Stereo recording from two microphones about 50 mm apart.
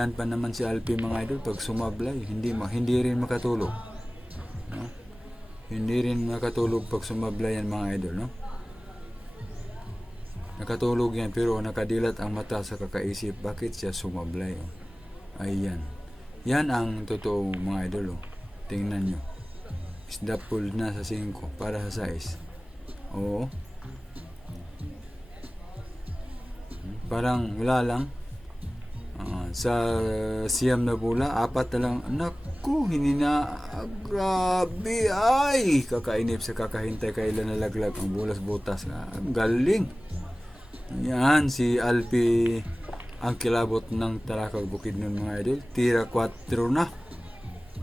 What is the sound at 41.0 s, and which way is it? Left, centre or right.
Speech, centre.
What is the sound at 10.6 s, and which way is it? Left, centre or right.
Speech, centre.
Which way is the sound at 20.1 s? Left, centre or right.
Centre.